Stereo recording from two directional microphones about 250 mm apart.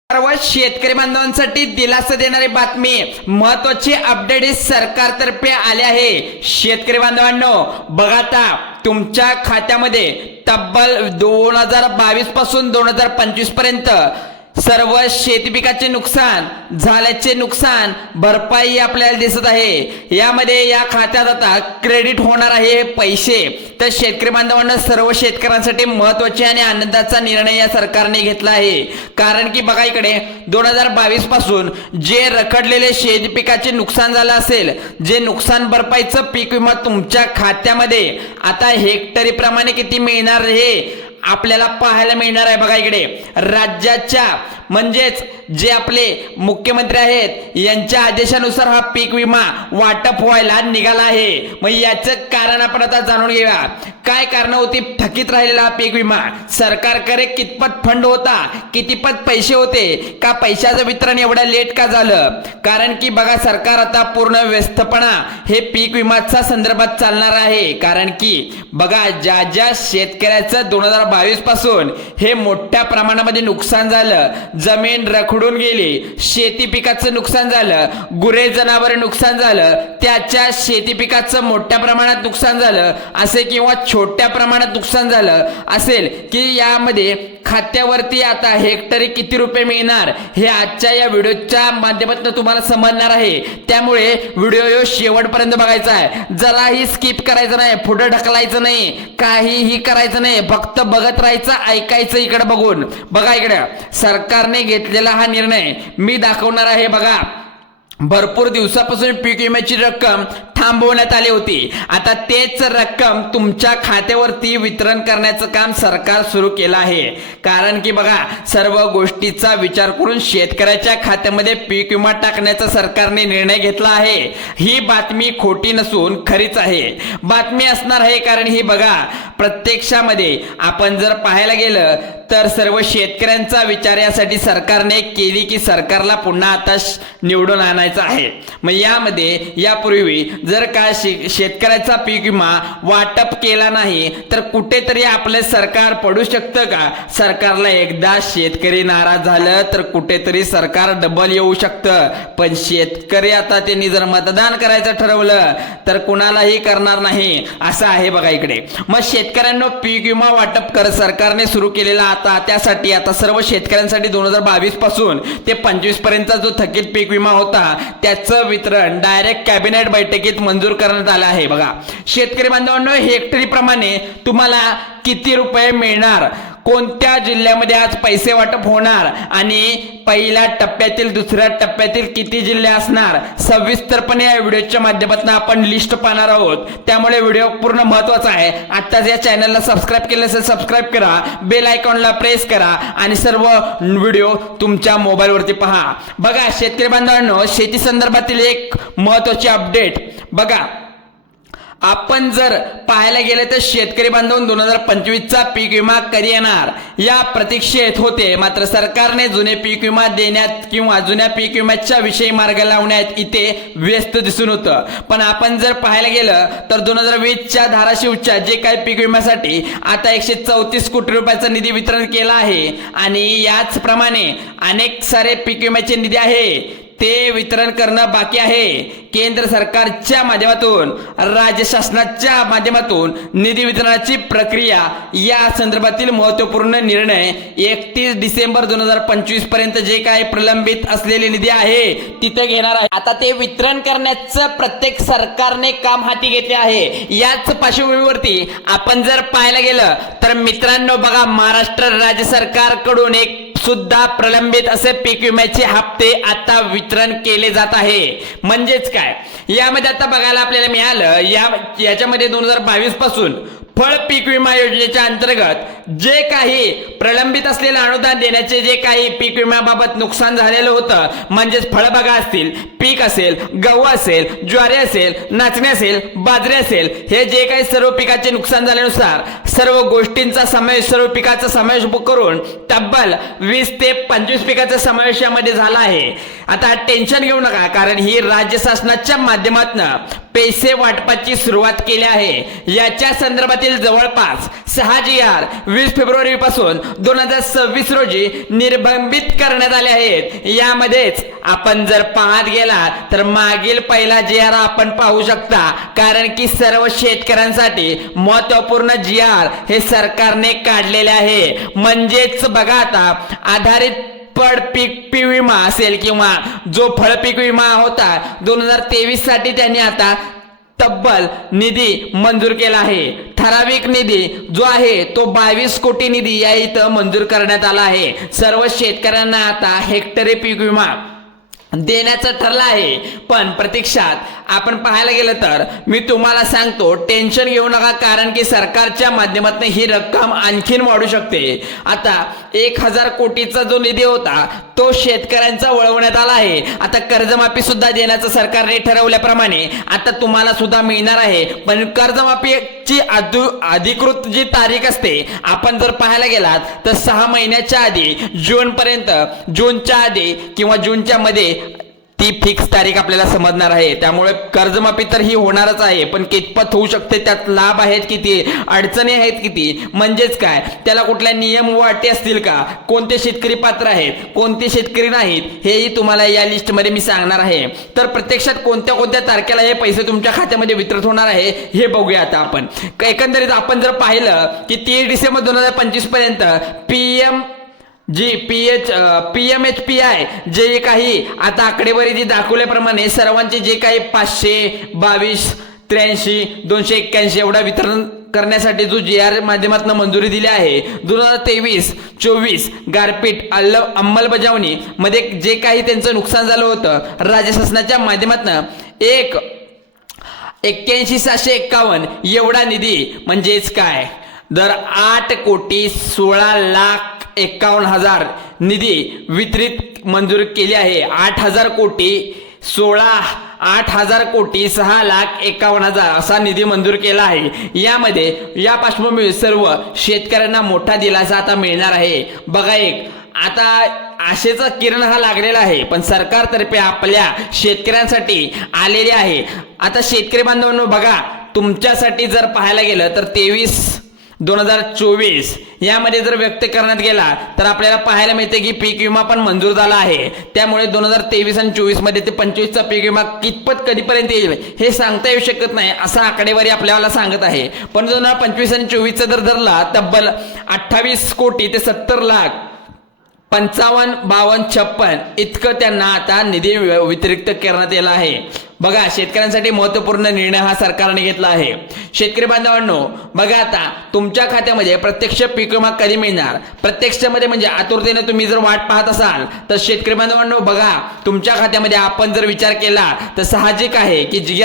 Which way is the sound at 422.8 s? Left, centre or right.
Left.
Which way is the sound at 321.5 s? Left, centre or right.
Left.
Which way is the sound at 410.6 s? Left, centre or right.
Left.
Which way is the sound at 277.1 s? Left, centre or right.
Left.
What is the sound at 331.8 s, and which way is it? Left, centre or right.
A man's voice, left.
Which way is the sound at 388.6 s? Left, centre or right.
Left.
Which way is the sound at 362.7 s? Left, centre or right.
Left.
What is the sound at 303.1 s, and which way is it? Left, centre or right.
A man's voice, left.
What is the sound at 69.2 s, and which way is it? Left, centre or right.
A man's voice, left.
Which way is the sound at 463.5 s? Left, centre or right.
Left.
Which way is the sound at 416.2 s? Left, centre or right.
Left.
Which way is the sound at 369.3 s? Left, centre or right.
Left.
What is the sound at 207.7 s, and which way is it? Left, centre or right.
Speech, left.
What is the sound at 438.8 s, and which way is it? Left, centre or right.
A man's voice, left.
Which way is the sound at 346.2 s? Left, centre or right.
Left.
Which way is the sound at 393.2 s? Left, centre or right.
Left.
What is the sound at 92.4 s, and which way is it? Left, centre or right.
A man's voice, left.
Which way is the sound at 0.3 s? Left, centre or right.
Left.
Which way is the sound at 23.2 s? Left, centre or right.
Left.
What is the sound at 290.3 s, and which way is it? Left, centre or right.
A man's voice, left.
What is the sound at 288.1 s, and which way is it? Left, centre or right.
A man's voice, left.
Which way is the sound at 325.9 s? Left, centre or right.
Left.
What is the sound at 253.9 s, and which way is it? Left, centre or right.
A man's voice, left.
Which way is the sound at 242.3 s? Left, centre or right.
Left.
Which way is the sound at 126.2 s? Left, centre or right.
Left.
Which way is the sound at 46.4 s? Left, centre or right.
Left.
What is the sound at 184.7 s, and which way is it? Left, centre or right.
A man's voice, left.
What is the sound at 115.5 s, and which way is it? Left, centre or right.
Speech, left.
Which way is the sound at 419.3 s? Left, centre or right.
Left.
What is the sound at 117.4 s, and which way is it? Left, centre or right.
Speech, left.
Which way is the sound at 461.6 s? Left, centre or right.
Left.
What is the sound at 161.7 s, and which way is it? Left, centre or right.
A man's voice, left.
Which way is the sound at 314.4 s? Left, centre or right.
Left.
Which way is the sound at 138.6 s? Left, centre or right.
Left.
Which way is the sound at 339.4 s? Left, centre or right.
Left.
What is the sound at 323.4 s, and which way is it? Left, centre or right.
A man's voice, left.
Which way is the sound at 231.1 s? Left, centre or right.
Left.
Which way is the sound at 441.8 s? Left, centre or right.
Left.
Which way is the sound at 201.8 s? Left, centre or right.
Left.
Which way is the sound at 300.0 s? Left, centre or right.
Left.